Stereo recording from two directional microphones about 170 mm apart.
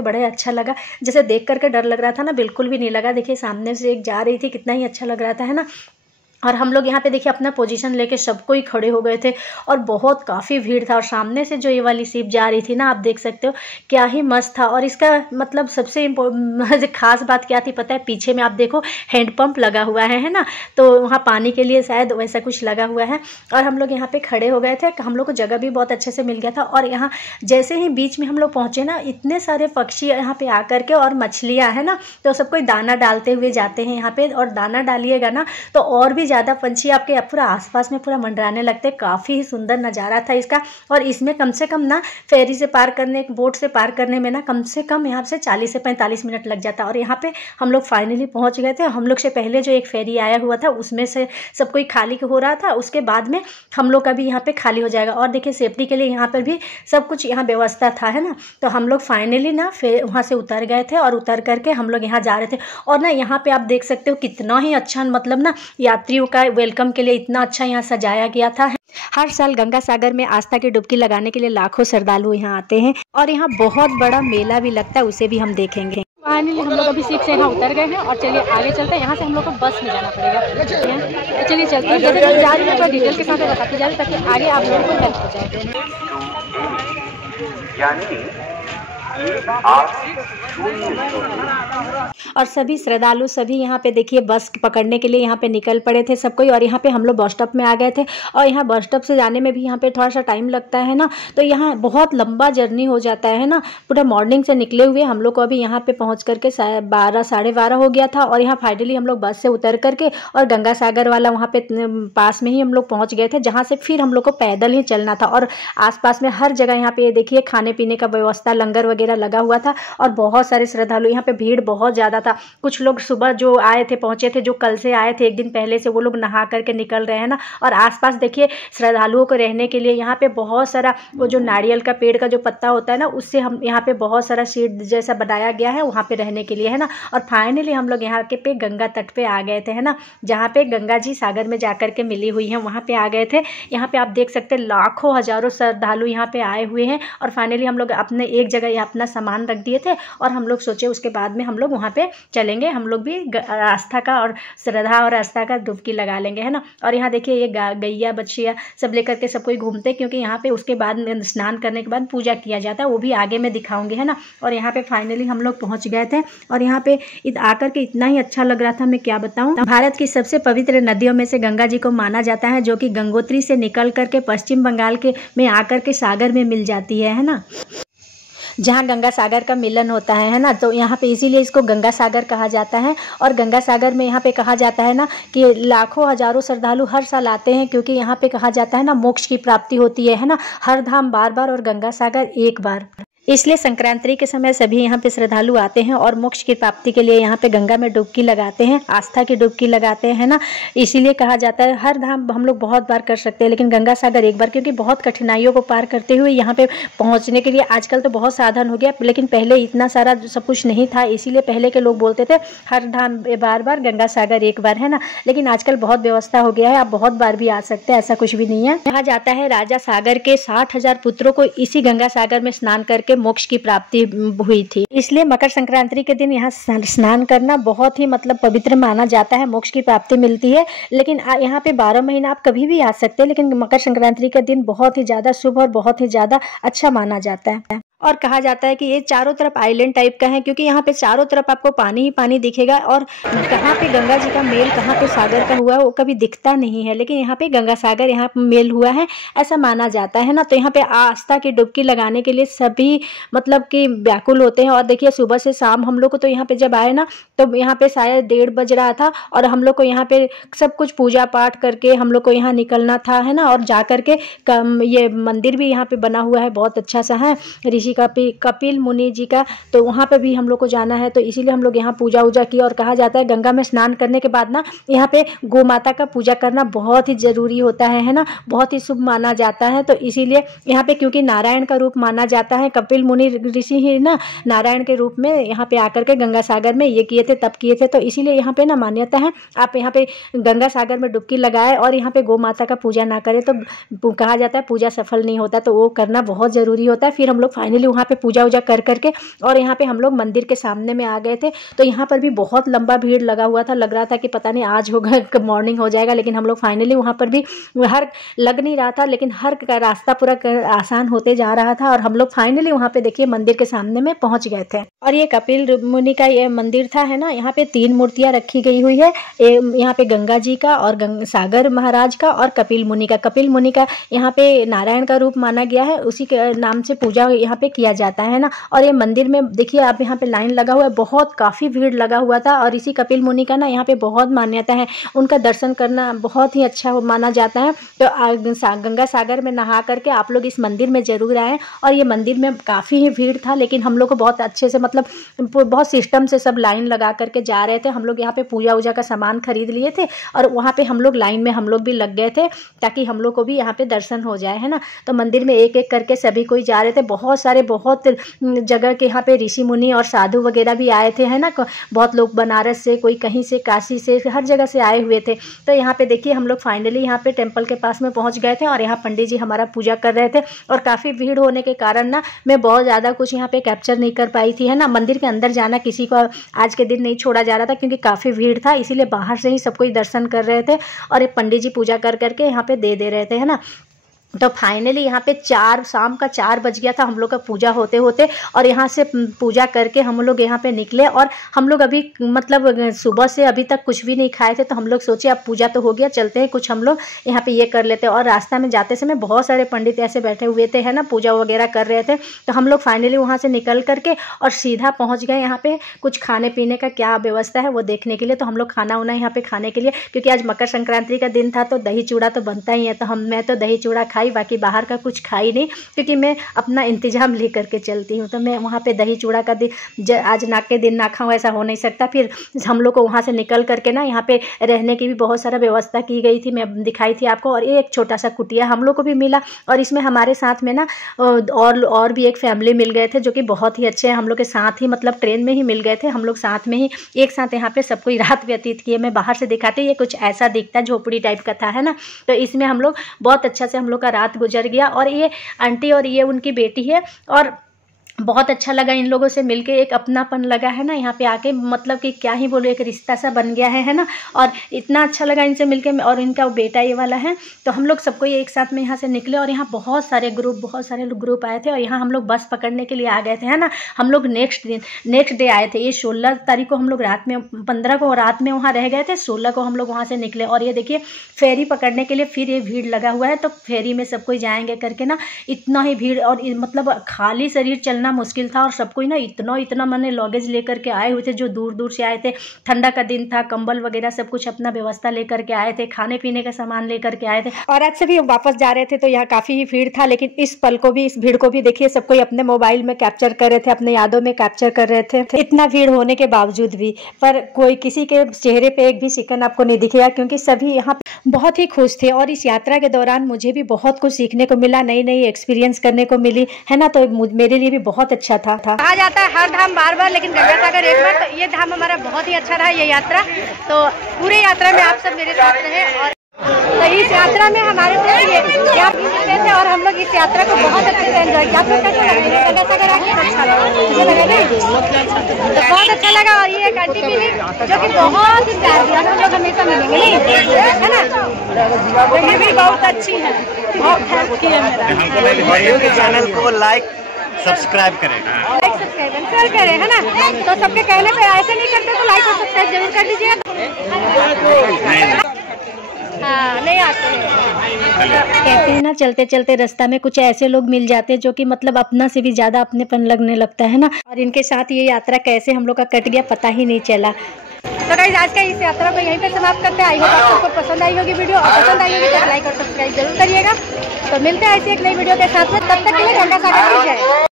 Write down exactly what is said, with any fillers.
बड़ा ही अच्छा लगा, जैसे देख करके डर लग रहा था ना, बिल्कुल भी नहीं लगा। देखिए सामने से एक जा रही थी, कितना ही अच्छा लग रहा था, है ना। और हम लोग यहाँ पे देखिए अपना पोजीशन लेके सबको ही खड़े हो गए थे और बहुत काफ़ी भीड़ था। और सामने से जो ये वाली शिप जा रही थी ना, आप देख सकते हो क्या ही मस्त था। और इसका मतलब सबसे खास बात क्या थी पता है, पीछे में आप देखो हैंडपम्प लगा हुआ है है ना, तो वहाँ पानी के लिए शायद वैसा कुछ लगा हुआ है। और हम लोग यहाँ पे खड़े हो गए थे, हम लोग को जगह भी बहुत अच्छे से मिल गया था। और यहाँ जैसे ही बीच में हम लोग पहुँचे ना, इतने सारे पक्षी यहाँ पे आकर के और मछलियाँ है ना, तो सब कोई दाना डालते हुए जाते हैं यहाँ पे। और दाना डालिएगा ना तो और भी ज़्यादा पंछी आपके पूरा आसपास में पूरा मंडराने लगते। काफ़ी ही सुंदर नज़ारा था इसका। और इसमें कम से कम ना फेरी से पार करने, बोट से पार करने में ना कम से कम यहाँ से चालीस से पैंतालीस मिनट लग जाता। और यहाँ पे हम लोग फाइनली पहुँच गए थे। हम लोग से पहले जो एक फेरी आया हुआ था उसमें से सब कोई खाली हो रहा था, उसके बाद में हम लोग का भी यहाँ पे खाली हो जाएगा। और देखिए सेफ्टी के लिए यहाँ पर भी सब कुछ यहाँ व्यवस्था था, है ना। तो हम लोग फाइनली ना फिर वहाँ से उतर गए थे और उतर करके हम लोग यहाँ जा रहे थे। और ना यहाँ पे आप देख सकते हो कितना ही अच्छा, मतलब ना यात्रियों का वेलकम के लिए इतना अच्छा यहाँ सजाया गया था। हर साल गंगा सागर में आस्था की डुबकी लगाने के लिए लाखों श्रद्धालु यहाँ आते हैं और यहाँ बहुत बड़ा मेला भी लगता है, उसे भी हम देखेंगे। फाइनली हम लोग अभी सीट से यहाँ उतर गए हैं और चलिए आगे चलते हैं। यहाँ से हम लोग को बस में जाना पड़ेगा, तो चलिए चलते हैं। जैसे जैसे जा रही है तो डिटेल के साथ बताते जा रहे ताकि आगे आप लोगों को हेल्प हो जाए। और सभी श्रद्धालु सभी यहाँ पे देखिए बस पकड़ने के लिए यहाँ पे निकल पड़े थे सब कोई। और यहाँ पे हम लोग बस स्टॉप में आ गए थे और यहाँ बस स्टॉप से जाने में भी यहाँ पे थोड़ा सा टाइम लगता है ना, तो यहाँ बहुत लंबा जर्नी हो जाता है ना। पूरा मॉर्निंग से निकले हुए हम लोग को अभी यहाँ पे पहुँच करके बारह साढ़े बारह हो गया था। और यहाँ फाइनली हम लोग बस से उतर करके और गंगा सागर वाला वहाँ पे पास में ही हम लोग पहुँच गए थे, जहाँ से फिर हम लोग को पैदल ही चलना था। और आसपास में हर जगह यहाँ पे देखिए खाने पीने का व्यवस्था, लंगर वगैरह लगा हुआ था और बहुत सारे श्रद्धालु, यहाँ पे भीड़ बहुत ज़्यादा था। कुछ लोग सुबह जो आए थे, पहुँचे थे, जो कल से आए थे एक दिन पहले से, वो लोग नहा करके निकल रहे हैं ना। और आसपास देखिए श्रद्धालुओं को रहने के लिए यहाँ पे बहुत सारा वो जो नारियल का पेड़ का जो पत्ता होता है ना, उससे हम यहाँ पे बहुत सारा शीट जैसा बनाया गया है वहाँ पे रहने के लिए, है ना। और फाइनली हम लोग यहाँ के पे गंगा तट पे आ गए थे, है ना, जहाँ पे गंगा जी सागर में जा करके मिली हुई हैं, वहाँ पे आ गए थे। यहाँ पे आप देख सकते हैं लाखों हजारों श्रद्धालु यहाँ पे आए हुए हैं। और फाइनली हम लोग अपने एक जगह अपना सामान रख दिए थे और हम लोग सोचे उसके बाद में हम लोग वहाँ पे चलेंगे, हम लोग भी आस्था का और श्रद्धा और आस्था का डुबकी लगा लेंगे, है ना। और यहाँ देखिए ये गैया बच्चियाँ सब लेकर के सब कोई घूमते, क्योंकि यहाँ पे उसके बाद स्नान करने के बाद पूजा किया जाता है, वो भी आगे में दिखाऊंगे, है ना। और यहाँ पे फाइनली हम लोग पहुँच गए थे और यहाँ पे आकर के इतना ही अच्छा लग रहा था, मैं क्या बताऊँ। भारत की सबसे पवित्र नदियों में से गंगा जी को माना जाता है, जो कि गंगोत्री से निकल करके पश्चिम बंगाल के में आकर के सागर में मिल जाती है, है ना, जहाँ गंगा सागर का मिलन होता है, है ना। तो यहाँ पे इसीलिए इसको गंगा सागर कहा जाता है। और गंगा सागर में यहाँ पे कहा जाता है ना कि लाखों हजारों श्रद्धालु हर साल आते हैं, क्योंकि यहाँ पे कहा जाता है ना मोक्ष की प्राप्ति होती है, है ना। हर धाम बार बार और गंगा सागर एक बार, इसलिए संक्रांति के समय सभी यहाँ पे श्रद्धालु आते हैं और मोक्ष की प्राप्ति के लिए यहाँ पे गंगा में डुबकी लगाते हैं, आस्था की डुबकी लगाते हैं ना। इसीलिए कहा जाता है हर धाम हम लोग बहुत बार कर सकते हैं, लेकिन गंगा सागर एक बार, क्योंकि बहुत कठिनाइयों को पार करते हुए यहाँ पे पहुँचने के लिए आजकल तो बहुत साधन हो गया, लेकिन पहले इतना सारा सब कुछ नहीं था। इसीलिए पहले के लोग बोलते थे हर धाम बार बार, गंगा सागर एक बार, है ना। लेकिन आजकल बहुत व्यवस्था हो गया है, आप बहुत बार भी आ सकते हैं, ऐसा कुछ भी नहीं है। कहा जाता है राजा सागर के साठ हजार पुत्रों को इसी गंगा सागर में स्नान करके मोक्ष की प्राप्ति हुई थी, इसलिए मकर संक्रांति के दिन यहाँ स्नान करना बहुत ही मतलब पवित्र माना जाता है, मोक्ष की प्राप्ति मिलती है। लेकिन यहाँ पे बारह महीना आप कभी भी आ सकते हैं, लेकिन मकर संक्रांति का दिन बहुत ही ज्यादा शुभ और बहुत ही ज्यादा अच्छा माना जाता है। और कहा जाता है कि ये चारों तरफ आइलैंड टाइप का है, क्योंकि यहाँ पे चारों तरफ आपको पानी ही पानी दिखेगा और कहाँ पे गंगा जी का मेल कहाँ पे सागर का हुआ है वो कभी दिखता नहीं है, लेकिन यहाँ पे गंगा सागर यहाँ पे मेल हुआ है ऐसा माना जाता है ना। तो यहाँ पे आस्था की डुबकी लगाने के लिए सभी मतलब कि व्याकुल होते हैं। और देखिए सुबह से शाम हम लोग को तो यहाँ पे जब आए ना तो यहाँ पे शायद डेढ़ बज रहा था और हम लोग को यहाँ पे सब कुछ पूजा पाठ करके हम लोग को यहाँ निकलना था, है ना। और जा करके ये मंदिर भी यहाँ पे बना हुआ है बहुत अच्छा सा है, ऋषि कपिल कपिल मुनि जी का, तो वहाँ पे भी हम लोग को जाना है। तो इसीलिए हम लोग यहाँ पूजा वूजा की। और कहा जाता है गंगा में स्नान करने के बाद ना यहाँ पे गौ माता का पूजा करना बहुत ही जरूरी होता है, है ना, बहुत ही शुभ माना जाता है। तो इसीलिए यहाँ पे क्योंकि नारायण का रूप माना जाता है, कपिल मुनि ऋषि ही ना नारायण के रूप में यहाँ पे आकर के गंगा सागर में ये किए थे तब किए थे। तो इसीलिए यहाँ पे ना मान्यता है आप यहाँ पे गंगा सागर में डुबकी लगाए और यहाँ पे गौ माता का पूजा ना करें तो कहा जाता है पूजा सफल नहीं होता, तो वो करना बहुत ज़रूरी होता है। फिर हम लोग फाइनली वहाँ पे पूजा वूजा कर करके और यहाँ पे हम लोग मंदिर के सामने में आ गए थे। तो यहाँ पर भी बहुत लंबा भीड़ लगा हुआ था, लग रहा था कि पता नहीं आज होगा कब मॉर्निंग हो जाएगा, लेकिन हम लोग फाइनली वहाँ पर भी हर लग नहीं रहा था, लेकिन हर रास्ता पूरा आसान होते जा रहा था और हम लोग फाइनली वहाँ पे देखिए मंदिर के सामने में पहुँच गए थे। और ये कपिल मुनि का ये मंदिर था है ना, यहाँ पे तीन मूर्तियाँ रखी गई हुई है, यहाँ पे गंगा जी का और गंग, सागर महाराज का और कपिल मुनि का। कपिल मुनि का यहाँ पे नारायण का रूप माना गया है, उसी के नाम से पूजा यहाँ पे किया जाता है ना। और ये मंदिर में देखिए आप यहाँ पे लाइन लगा हुआ है, बहुत काफ़ी भीड़ लगा हुआ था। और इसी कपिल मुनि का ना यहाँ पे बहुत मान्यता है, उनका दर्शन करना बहुत ही अच्छा माना जाता है। तो गंगा सागर में नहा करके आप लोग इस मंदिर में ज़रूर आएँ। और ये मंदिर में काफ़ी ही भीड़ था, लेकिन हम लोग को बहुत अच्छे से मतलब बहुत सिस्टम से सब लाइन लगा करके जा रहे थे। हम लोग यहाँ पे पूजा वूजा का सामान खरीद लिए थे और वहाँ पे हम लोग लाइन में हम लोग भी लग गए थे ताकि हम लोग को भी यहाँ पे दर्शन हो जाए है ना। तो मंदिर में एक एक करके सभी कोई जा रहे थे, बहुत सारे बहुत जगह के यहाँ पे ऋषि मुनि और साधु वगैरह भी आए थे है ना। बहुत लोग बनारस से, कोई कहीं से, काशी से, हर जगह से आए हुए थे। तो यहाँ पे देखिए हम लोग फाइनली यहाँ पे टेम्पल के पास में पहुँच गए थे और यहाँ पंडित जी हमारा पूजा कर रहे थे। और काफ़ी भीड़ होने के कारण ना मैं बहुत ज़्यादा कुछ यहाँ पे कैप्चर नहीं कर पाई थी है ना। मंदिर के अंदर जाना किसी को आज के दिन नहीं छोड़ा जा रहा था क्योंकि काफ़ी भीड़ था, इसीलिए बाहर से ही सब कोई दर्शन कर रहे थे और ये पंडित जी पूजा कर करके यहाँ पे दे दे रहे थे है ना। तो फाइनली यहाँ पे चार शाम का चार बज गया था हम लोग का पूजा होते होते, और यहाँ से पूजा करके हम लोग यहाँ पे निकले। और हम लोग अभी मतलब सुबह से अभी तक कुछ भी नहीं खाए थे, तो हम लोग सोचे अब पूजा तो हो गया, चलते हैं कुछ हम लोग यहाँ पे ये कर लेते हैं। और रास्ता में जाते समय बहुत सारे पंडित ऐसे बैठे हुए थे है ना, पूजा वगैरह कर रहे थे। तो हम लोग फाइनली वहाँ से निकल करके और सीधा पहुँच गए यहाँ पे कुछ खाने पीने का क्या व्यवस्था है वो देखने के लिए। तो हम लोग खाना वाना यहाँ पे खाने के लिए, क्योंकि आज मकर संक्रांति का दिन था तो दही चूड़ा तो बनता ही है। तो हम मैं तो दही चूड़ा खाई, बाकी बाहर का कुछ खाई नहीं, क्योंकि मैं अपना इंतजाम ले करके चलती हूँ। तो मैं वहाँ पे दही चूड़ा का दिन आज नाक के दिन ना खाऊँ, ऐसा हो नहीं सकता। फिर हम लोग को वहाँ से निकल करके ना यहाँ पे रहने की भी बहुत सारा व्यवस्था की गई थी, मैं दिखाई थी आपको। और एक छोटा सा कुटिया हम लोग को भी मिला, और इसमें हमारे साथ में ना और और भी एक फैमिली मिल गए थे जो कि बहुत ही अच्छे हैं। हम लोग के साथ ही मतलब ट्रेन में ही मिल गए थे, हम लोग साथ में ही एक साथ यहाँ पे सब कोई रात व्यतीत किए। मैं बाहर से दिखाती, ये कुछ ऐसा दिखता, झोपड़ी टाइप का था है ना। तो इसमें हम लोग बहुत अच्छा से हम लोग का रात गुजर गया। और ये आंटी और ये उनकी बेटी है, और बहुत अच्छा लगा इन लोगों से मिलके, एक अपनापन लगा है ना यहाँ पे आके, मतलब कि क्या ही बोलो, एक रिश्ता सा बन गया है है ना। और इतना अच्छा लगा इनसे मिलके। और इनका बेटा ये वाला है। तो हम लोग सबको एक साथ में यहाँ से निकले, और यहाँ बहुत सारे ग्रुप बहुत सारे ग्रुप आए थे, और यहाँ हम लोग बस पकड़ने के लिए आ गए थे है ना। हम लोग नेक्स्ट दिन नेक्स्ट डे आए थे, ये सोलह तारीख को हम लोग रात में, पंद्रह को रात में वहाँ रह गए थे, सोलह को हम लोग वहाँ से निकले। और ये देखिए फेरी पकड़ने के लिए फिर ये भीड़ लगा हुआ है, तो फेरी में सब कोई जाएंगे करके ना, इतना ही भीड़। और मतलब खाली शरीर चलना मुश्किल था, और सब कोई ना इतना इतना मैंने लगेज लेकर के आए हुए थे, जो दूर दूर से आए थे। ठंडा का दिन था, कंबल वगैरह सब कुछ अपना व्यवस्था लेकर के आए थे, खाने पीने का सामान लेकर के आए थे। और आज से भी वापस जा रहे थे तो यहाँ काफी ही भीड़ था, लेकिन इस पल को भी, इस भीड़ को भी देखिए सब कोई अपने मोबाइल में कैप्चर कर रहे थे, अपने यादों में कैप्चर कर रहे थे। इतना भीड़ होने के बावजूद भी पर कोई किसी के चेहरे पे एक भी शिकन आपको नहीं दिखेगा, क्योंकि सभी यहाँ बहुत ही खुश थे। और इस यात्रा के दौरान मुझे भी बहुत कुछ सीखने को मिला, नई नई एक्सपीरियंस करने को मिली है ना। तो मेरे लिए भी बहुत अच्छा था। कहा जाता है हर धाम बार बार, लेकिन गंगा सागर एक बार। तो ये धाम हमारा बहुत ही अच्छा रहा, ये यात्रा। तो पूरे यात्रा में आप सब मेरे साथ रहे, और तो इस यात्रा में हमारे से ये आप भी मिलते थे, और हम लोग इस यात्रा को बहुत अच्छे से एंजॉय किया। आपको कैसा लगा गंगा सागर आके? अच्छा लगा, मुझे लगा तो बहुत अच्छा लगा। और ये एक आंटी मिली जो कि बहुत ही प्यार दिया, हम लोग हमेशा मिलेंगे नहीं है ना। तो ये भी बहुत अच्छी है, बहुत हेल्प की है मेरा। चैनल को लाइक सब्सक्राइब करें, लाइक सब्सक्राइब शेयर करें है ना। तो सबके कहने पे ऐसे नहीं करते, तो लाइक और सब्सक्राइब जरूर कर दीजिए। हाँ, नहीं आते कहते हैं ना, चलते चलते रास्ता में कुछ ऐसे लोग मिल जाते हैं जो कि मतलब अपना से भी ज्यादा अपनेपन लगने लगता है ना। और इनके साथ ये यात्रा कैसे हम लोग का कट गया पता ही नहीं चला। तो गाइस आज का इस यात्रा को यहीं पे समाप्त करते हैं। आई होप आप सबको पसंद आई होगी वीडियो, और पसंद आई होगी तो लाइक और सब्सक्राइब जरूर करिएगा। तो मिलते हैं ऐसी एक नई वीडियो के साथ में, तब तक के लिए गंगा सागर की जय।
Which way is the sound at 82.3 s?
20° left (ahead or behind).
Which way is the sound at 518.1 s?
55° left (ahead or behind).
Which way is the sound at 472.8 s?
10° left (ahead or behind).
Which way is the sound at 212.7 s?
25° left (ahead or behind).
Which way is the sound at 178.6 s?
25° left (ahead or behind).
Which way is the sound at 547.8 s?
65° left (ahead or behind).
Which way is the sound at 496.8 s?
30° left (ahead or behind).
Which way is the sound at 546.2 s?
5° left (ahead or behind).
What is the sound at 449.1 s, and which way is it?
A woman's voice, 5° left (ahead or behind).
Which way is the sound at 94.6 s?
35° left (ahead or behind).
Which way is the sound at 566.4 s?
25° left (ahead or behind).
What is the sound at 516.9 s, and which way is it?
A woman's voice, 10° right (ahead or behind).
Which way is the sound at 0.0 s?
15° left (ahead or behind).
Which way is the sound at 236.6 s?
25° left (ahead or behind).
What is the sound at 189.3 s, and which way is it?
A woman's voice, 25° left (ahead or behind).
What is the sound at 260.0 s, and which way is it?
Speech, 30° left (ahead or behind).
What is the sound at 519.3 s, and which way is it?
A woman's voice, 10° right (ahead or behind).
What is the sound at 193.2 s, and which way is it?
Speech, 40° left (ahead or behind).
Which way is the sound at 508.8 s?
Centre (ahead or behind).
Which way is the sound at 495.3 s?
40° left (ahead or behind).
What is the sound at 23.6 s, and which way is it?
Speech, 15° left (ahead or behind).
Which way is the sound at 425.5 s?
15° left (ahead or behind).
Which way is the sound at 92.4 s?
40° left (ahead or behind).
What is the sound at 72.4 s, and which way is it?
A woman's voice, 40° left (ahead or behind).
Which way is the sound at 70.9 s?
65° left (ahead or behind).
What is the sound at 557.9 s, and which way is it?
A woman's voice, centre (ahead or behind).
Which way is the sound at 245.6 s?
45° left (ahead or behind).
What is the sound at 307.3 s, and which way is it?
A woman's voice, 30° left (ahead or behind).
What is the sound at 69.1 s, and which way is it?
A woman's voice, 60° left (ahead or behind).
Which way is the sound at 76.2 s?
30° left (ahead or behind).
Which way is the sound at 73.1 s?
60° left (ahead or behind).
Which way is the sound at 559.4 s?
20° left (ahead or behind).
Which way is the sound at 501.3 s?
55° left (ahead or behind).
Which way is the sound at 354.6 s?
20° left (ahead or behind).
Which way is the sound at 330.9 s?
20° left (ahead or behind).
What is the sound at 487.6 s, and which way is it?
Speech, 50° left (ahead or behind).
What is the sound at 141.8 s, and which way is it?
A woman's voice, 5° left (ahead or behind).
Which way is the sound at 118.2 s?
25° left (ahead or behind).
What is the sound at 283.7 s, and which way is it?
A woman's voice, 30° left (ahead or behind).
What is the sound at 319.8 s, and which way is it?
A woman's voice, 30° left (ahead or behind).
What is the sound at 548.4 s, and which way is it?
A woman's voice, 45° left (ahead or behind).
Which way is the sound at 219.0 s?
40° left (ahead or behind).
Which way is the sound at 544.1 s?
65° left (ahead or behind).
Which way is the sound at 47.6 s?
15° left (ahead or behind).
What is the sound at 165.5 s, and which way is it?
A woman's voice, 15° left (ahead or behind).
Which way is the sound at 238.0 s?
50° left (ahead or behind).